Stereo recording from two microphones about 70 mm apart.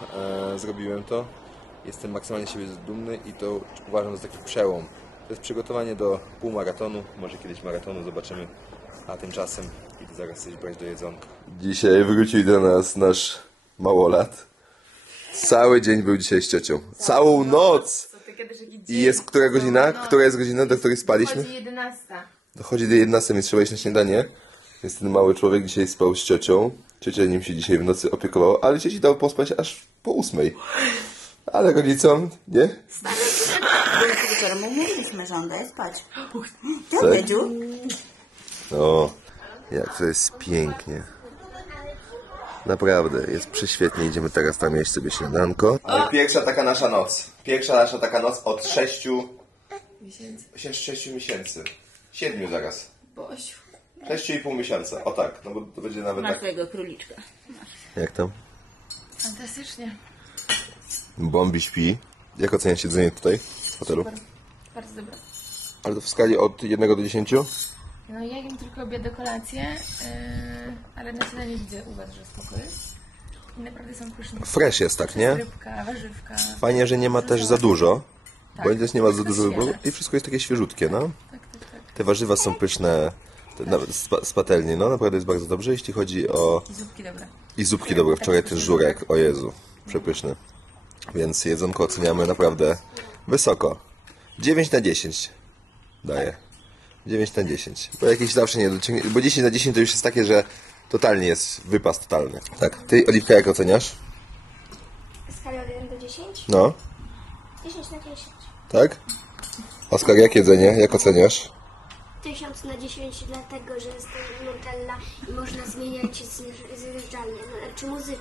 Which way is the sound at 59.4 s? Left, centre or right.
Centre.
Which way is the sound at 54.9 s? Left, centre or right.
Centre.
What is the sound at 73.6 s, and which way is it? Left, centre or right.
A man's voice, centre.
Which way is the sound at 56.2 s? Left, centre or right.
Right.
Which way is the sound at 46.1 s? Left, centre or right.
Left.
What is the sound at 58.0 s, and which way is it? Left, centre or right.
Speech, centre.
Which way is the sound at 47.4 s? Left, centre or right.
Left.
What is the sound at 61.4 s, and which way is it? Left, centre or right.
Speech, right.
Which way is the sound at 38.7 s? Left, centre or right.
Centre.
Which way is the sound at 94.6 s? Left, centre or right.
Centre.